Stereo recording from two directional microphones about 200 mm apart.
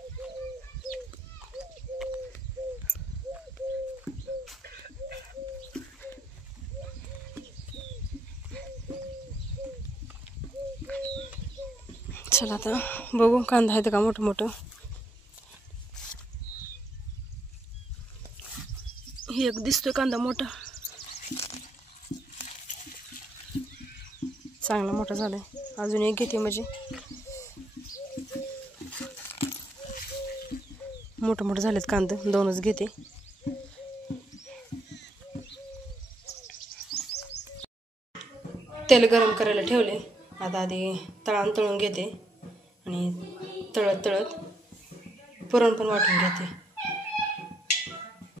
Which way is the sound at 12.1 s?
15° left (ahead or behind).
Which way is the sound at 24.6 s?
5° left (ahead or behind).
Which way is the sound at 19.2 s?
Centre (ahead or behind).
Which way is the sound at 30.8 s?
10° left (ahead or behind).